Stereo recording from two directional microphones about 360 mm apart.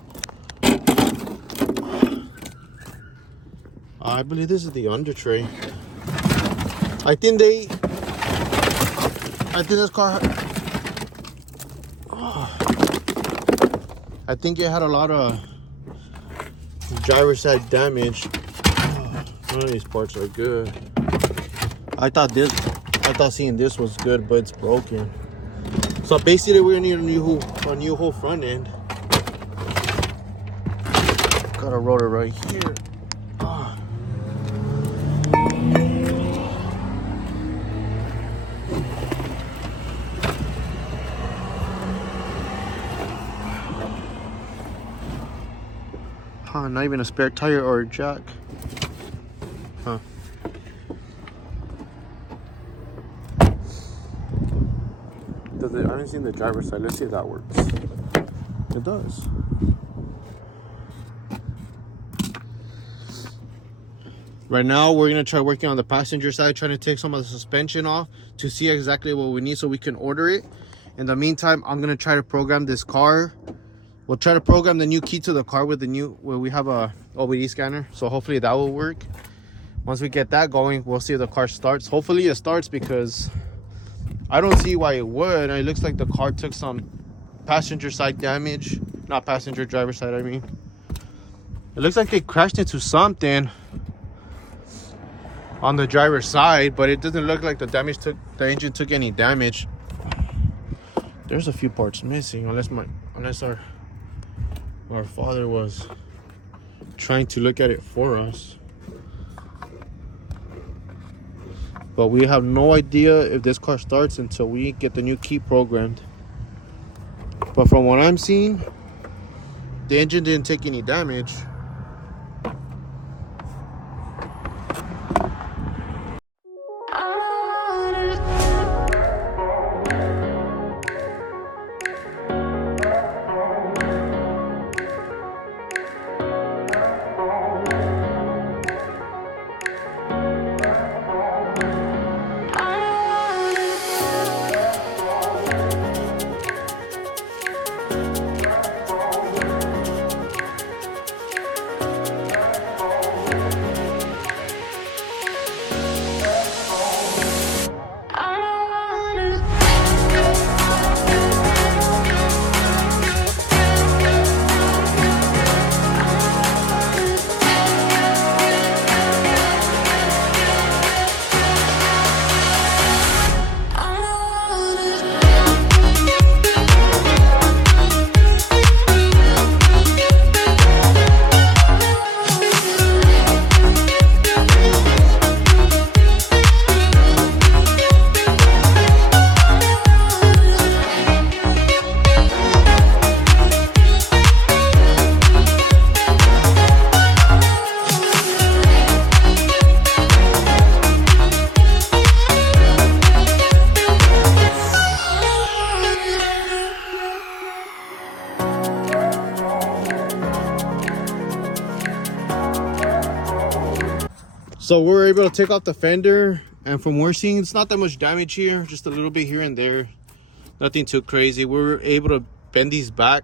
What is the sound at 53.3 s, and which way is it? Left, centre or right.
Vehicle, centre.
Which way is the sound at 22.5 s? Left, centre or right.
Centre.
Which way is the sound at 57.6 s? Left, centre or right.
Centre.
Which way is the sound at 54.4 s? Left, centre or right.
Centre.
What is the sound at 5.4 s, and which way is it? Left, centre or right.
Bird, centre.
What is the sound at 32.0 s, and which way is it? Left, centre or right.
Speech, centre.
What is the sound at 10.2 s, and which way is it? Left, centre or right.
Pigeon, centre.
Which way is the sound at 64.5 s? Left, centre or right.
Centre.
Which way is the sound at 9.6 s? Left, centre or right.
Centre.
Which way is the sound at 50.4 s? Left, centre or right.
Centre.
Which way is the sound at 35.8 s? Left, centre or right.
Left.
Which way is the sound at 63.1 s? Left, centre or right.
Centre.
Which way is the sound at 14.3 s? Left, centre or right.
Centre.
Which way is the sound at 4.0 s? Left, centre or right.
Centre.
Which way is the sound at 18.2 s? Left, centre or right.
Centre.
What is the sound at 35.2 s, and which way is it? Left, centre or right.
Music, centre.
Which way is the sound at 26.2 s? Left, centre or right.
Centre.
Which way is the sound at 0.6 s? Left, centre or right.
Centre.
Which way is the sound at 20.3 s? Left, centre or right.
Centre.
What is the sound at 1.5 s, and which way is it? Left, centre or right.
Vehicle, centre.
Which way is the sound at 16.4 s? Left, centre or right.
Centre.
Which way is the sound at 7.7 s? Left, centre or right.
Centre.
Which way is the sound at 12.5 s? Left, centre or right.
Centre.